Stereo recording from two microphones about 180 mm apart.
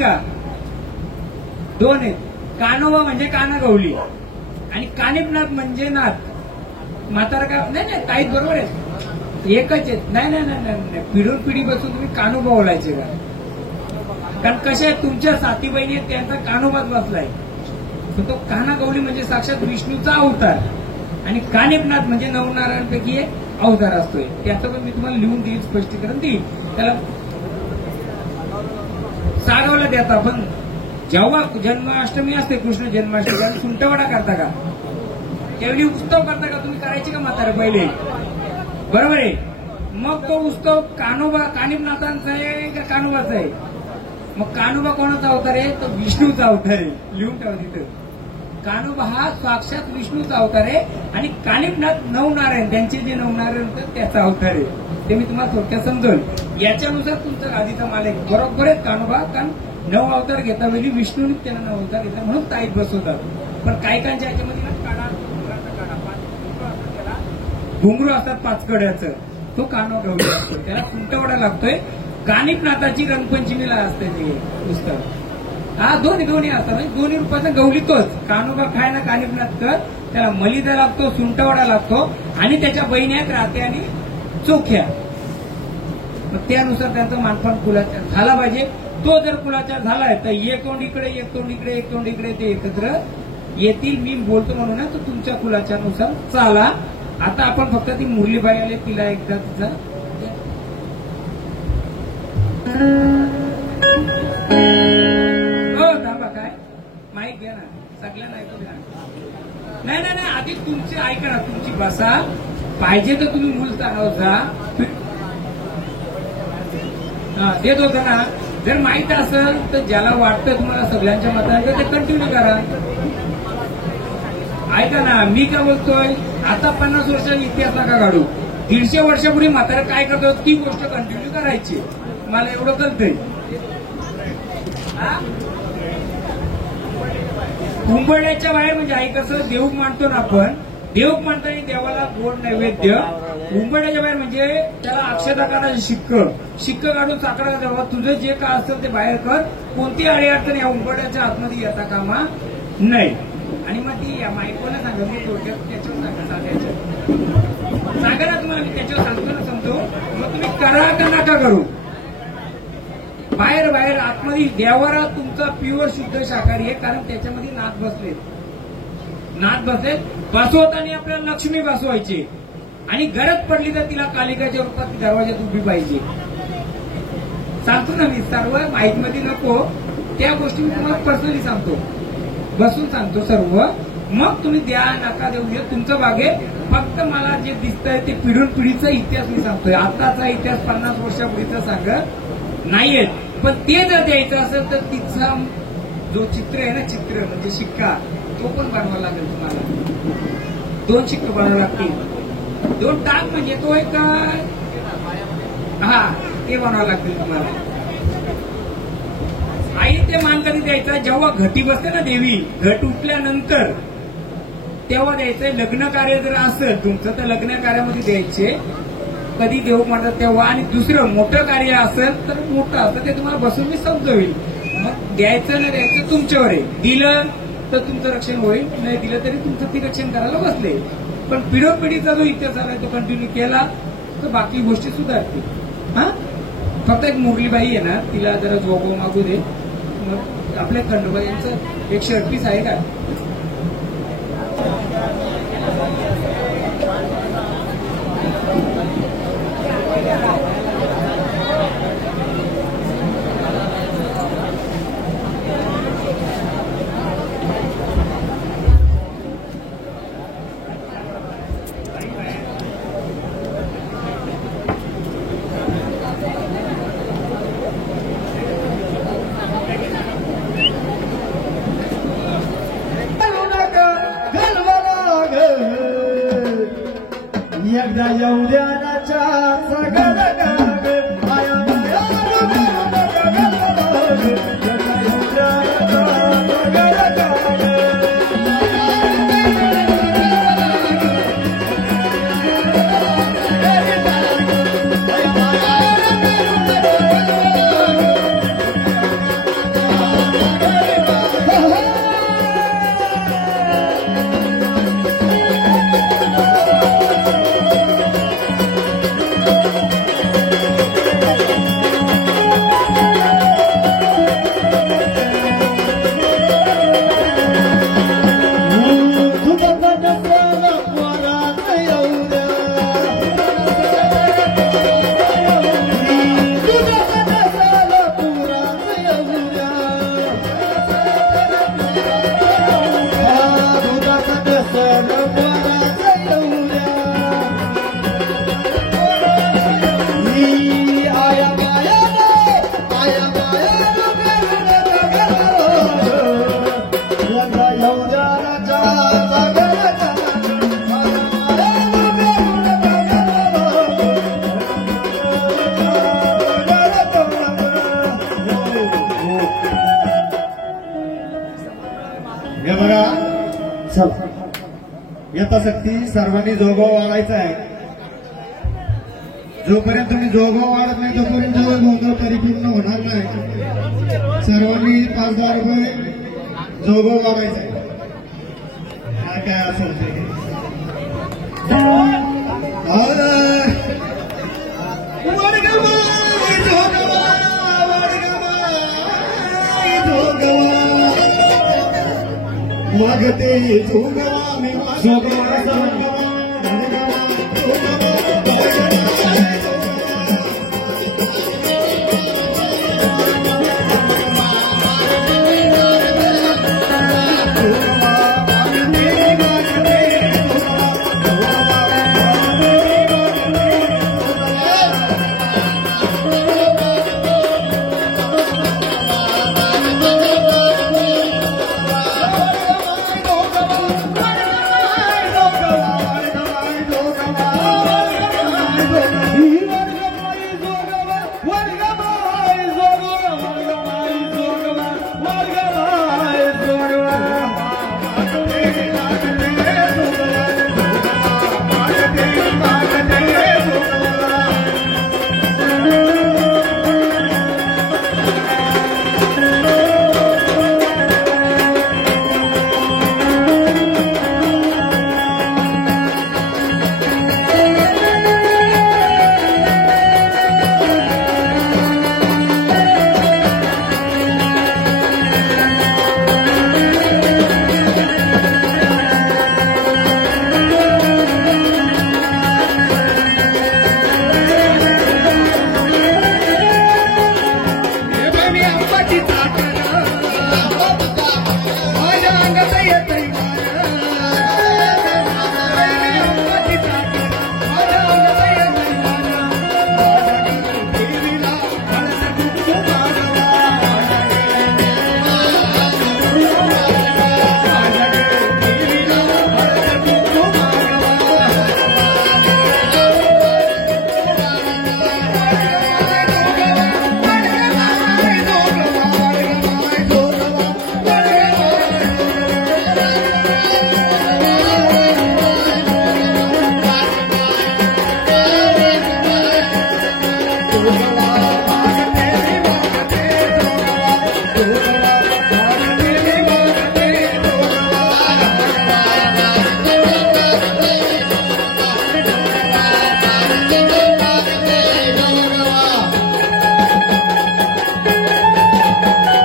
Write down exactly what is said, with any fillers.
दोन आहेत. कानोबा म्हणजे कानागवली आणि कानिपनाथ म्हणजे नाथ. म्हातारा का नाही नाही काही बरोबर आहे, एकच आहेत. नाही नाही नाही पिढून पिढी बसून तुम्ही कानोबा बोलायचे का? कारण कशा आहेत तुमच्या साथी बहिणी आहेत त्यांचा कानोबाच बसलाय. तो कानागवली म्हणजे साक्षात विष्णूचा अवतार आणि कानिपनाथ म्हणजे नवनारायणपैकी एक अवतार असतोय. त्याचं पण मी तुम्हाला लिहून देईल, स्पष्टीकरण देईल. त्याला सारवला देता. पण जेव्हा जन्माष्टमी असते, कृष्ण जन्माष्टमी, सुंटवडा करता का? त्यावेळी उत्सव करता का? तुम्ही करायचे का म्हातारे पहिले? बरोबर आहे. मग तो उत्सव कानोबा कानिपनाथांचा आहे का कानोबाचा आहे? मग कानोबा कोणाचा अवतार आहे? तो विष्णूचा अवतार आहे. लिहून ठेवा तिथं. कानोबा हा साक्षात विष्णूचा अवतार आहे आणि कानिपनाथ नवनारायण, त्यांचे जे नवनारायण होतात त्याचा अवतार आहे. ते मी तुम्हाला थोडक्यात समजवलं. याच्यानुसार तुमचा आधीचा मालक बरोबर आहे कानोबा. कारण नऊ अवतार घेता वेळी विष्णूने त्यांना नऊ अवतार घेतला म्हणून ताईत बसवतात. पण काही काहींच्या याच्यामध्ये ना काढा काढा घुंगरू असतात पाचकड्याचं, तो कानोगवली असतो, त्याला सुंटवडा लागतोय. कानिपनाथाची रंगपंचमीला असते ते पुस्तक. हा दोन्ही दोन्ही असतात, दोन्ही रूपाचा गवली तोच. कानोबा खाय ना कानिपनाथ कर, त्याला मलिदा लागतो, सुंटवडा लागतो आणि त्याच्या बहिणी आहेत रात्या आणि चोख्या. मग त्यानुसार त्यांचं मानपान कुलाचार झाला पाहिजे. तो जर कुलाचार झालाय तर एक तोंड इकडे एक तोंड इकडे एक तोंड इकडे ते एकत्र येतील. मी बोलतो म्हणून ना, तर तुमच्या कुलाचारानुसार चाला. आता आपण फक्त ती मुरलीबाई आले, तिला एकदा तिचा हो थांबा. काय माईक घ्या ना, सगळ्यांना ऐकू द्या. नाही नाही नाही आधी तुमची ऐका ना, तुमची बसा. पाहिजे तर तुम्ही मूलस्थानावर जा. हा देत होता ना. जर माहित असेल तर ज्याला वाटतं तुम्हाला सगळ्यांच्या मतांचं ते कंटिन्यू करा. ऐका ना, मी काय बोलतोय, आता पन्नास वर्षाचा इतिहास नका काढू. दीडशे वर्षापूर्वी म्हातारा काय करतो ती गोष्ट कंटिन्यू करायची. मला एवढं कळतंय. कुंभड्याच्या बाहेर म्हणजे आई कसं देऊक मानतो ना आपण, देऊक मानताना देवाला गोड नैवेद्य. कुंभड्याच्या बाहेर म्हणजे त्याला अक्षता काढायचं, शिक्क शिक्क काढून साखरा द्यावा. तुझं जे काय असेल ते बाहेर कर. कोणती अडीअडचण या कुंभड्याच्या आतमध्ये येता कामा नाही. आणि मग ती मायकोला सांगा, मी थोडक्यात त्याच्यावर सांगा. त्याच्यावर सांगा ना तुम्हाला, मी त्याच्यावर सांगतो ना, समजतो. मग तुम्ही करा का नका करू. बाहेर बाहेर आतमध्ये देवारा तुमचा प्युअर शुद्ध शाकाहारी आहे. कारण त्याच्यामध्ये नाथ बसले नाथ बसले बसवताना आपल्याला लक्ष्मी बसवायची आणि गरज पडली तर तिला कालिकाच्या रूपात दरवाज्यात उभी पाहिजे. सांगतो ना मी, सर्व माहिती मध्ये नको त्या गोष्टी मी तुम्हाला पर्सनली सांगतो, बसून सांगतो सर्व. मग तुम्ही द्या नका देऊ तुमचं बागे. फक्त मला जे दिसतंय ते पिढून पिढीचा इतिहास मी सांगतोय. आताचा इतिहास पन्नास वर्षापूर्वीचा सांगत नाहीये. पण ते जर द्यायचं असेल तर तिचा जो चित्र आहे ना, चित्र म्हणजे शिक्का, तो पण बनवावा लागेल तुम्हाला. दोन शिक्के बनवावे लागतील. दोन टाक म्हणजे तो एक, हा ते बनवावं लागतील तुम्हाला. आई ते मान कधी द्यायचा जेव्हा घटी बसते ना देवी, घट उठल्यानंतर तेव्हा द्यायचंय. लग्न कार्य जर असेल तुमचं तर लग्न कार्यामध्ये द्यायचे, कधी देऊ म्हणतात तेव्हा. आणि दुसरं मोठं कार्य असेल तर मोठं असतं ते तुम्हाला बसून मी समजवेल. मग द्यायचं ना द्यायचं तुमच्यावर आहे. दिलं तर तुमचं रक्षण होईल, नाही दिलं तरी तुमचं ती रक्षण करायला बसले. पण पिढोपिढीचा जो इतिहास आलाय तो कंटिन्यू केला तर बाकी गोष्टी सुधारतील. हा फक्त एक मुरलीबाई आहे ना, तिला जरा जोगो मागू दे. मग आपल्या खंडोबा यांचं एक शर्ट पीस आहे का? एकदा येऊद्यानाच्या सगळ्यांना माया माया यथाशक्ती सर्वांनी जोगवा वाढायचा आहे. जोपर्यंत तुम्ही जोगवा वाढत नाही तोपर्यंत मोदक परिपूर्ण होणार नाही. सर्वांनी पाच दहा रुपये जोगवा वाढायचा आहे. काय काय असेल ते मागते जोगवा मी जोगवा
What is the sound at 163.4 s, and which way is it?
A man's voice, 60° right (ahead or behind).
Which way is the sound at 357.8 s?
15° right (ahead or behind).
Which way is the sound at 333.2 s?
55° right (ahead or behind).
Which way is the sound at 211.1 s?
55° right (ahead or behind).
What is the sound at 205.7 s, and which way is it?
A man's voice, 60° right (ahead or behind).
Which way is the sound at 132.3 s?
55° right (ahead or behind).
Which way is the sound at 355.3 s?
45° right (ahead or behind).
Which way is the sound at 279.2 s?
50° right (ahead or behind).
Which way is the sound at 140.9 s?
60° right (ahead or behind).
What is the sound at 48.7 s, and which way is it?
A woman's voice, 60° right (ahead or behind).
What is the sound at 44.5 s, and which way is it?
A woman's voice, 55° right (ahead or behind).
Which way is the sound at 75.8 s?
60° right (ahead or behind).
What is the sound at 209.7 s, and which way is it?
A man's voice, 60° right (ahead or behind).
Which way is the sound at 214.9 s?
60° right (ahead or behind).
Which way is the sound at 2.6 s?
60° right (ahead or behind).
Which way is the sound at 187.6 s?
60° right (ahead or behind).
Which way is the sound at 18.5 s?
60° right (ahead or behind).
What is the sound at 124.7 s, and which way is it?
A woman's voice, 60° right (ahead or behind).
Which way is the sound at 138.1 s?
55° right (ahead or behind).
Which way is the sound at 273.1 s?
60° right (ahead or behind).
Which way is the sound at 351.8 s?
50° right (ahead or behind).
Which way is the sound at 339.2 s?
45° right (ahead or behind).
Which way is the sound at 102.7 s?
60° right (ahead or behind).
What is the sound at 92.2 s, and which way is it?
A man's voice, 60° right (ahead or behind).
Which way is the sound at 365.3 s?
50° right (ahead or behind).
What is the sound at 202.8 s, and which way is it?
A man's voice, 55° right (ahead or behind).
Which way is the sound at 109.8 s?
60° right (ahead or behind).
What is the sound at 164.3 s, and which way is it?
A man's voice, 60° right (ahead or behind).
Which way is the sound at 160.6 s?
60° right (ahead or behind).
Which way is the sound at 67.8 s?
55° right (ahead or behind).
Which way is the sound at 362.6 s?
45° right (ahead or behind).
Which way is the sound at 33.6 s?
55° right (ahead or behind).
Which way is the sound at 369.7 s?
60° right (ahead or behind).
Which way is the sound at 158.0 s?
55° right (ahead or behind).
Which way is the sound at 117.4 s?
60° right (ahead or behind).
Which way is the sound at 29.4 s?
60° right (ahead or behind).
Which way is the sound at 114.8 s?
60° right (ahead or behind).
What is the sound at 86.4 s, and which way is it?
A man's voice, 60° right (ahead or behind).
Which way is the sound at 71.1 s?
60° right (ahead or behind).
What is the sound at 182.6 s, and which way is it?
A man's voice, 60° right (ahead or behind).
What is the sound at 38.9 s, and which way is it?
A woman's voice, 55° right (ahead or behind).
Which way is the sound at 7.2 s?
60° right (ahead or behind).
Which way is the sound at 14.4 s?
60° right (ahead or behind).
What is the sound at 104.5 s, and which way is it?
Music, 60° right (ahead or behind).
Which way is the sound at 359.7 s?
45° right (ahead or behind).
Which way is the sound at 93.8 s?
60° right (ahead or behind).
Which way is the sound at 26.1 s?
60° right (ahead or behind).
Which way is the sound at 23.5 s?
60° right (ahead or behind).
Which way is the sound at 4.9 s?
60° right (ahead or behind).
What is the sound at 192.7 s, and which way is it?
A man's voice, 60° right (ahead or behind).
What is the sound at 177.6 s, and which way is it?
A man's voice, 60° right (ahead or behind).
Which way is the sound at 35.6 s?
60° right (ahead or behind).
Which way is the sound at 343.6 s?
55° right (ahead or behind).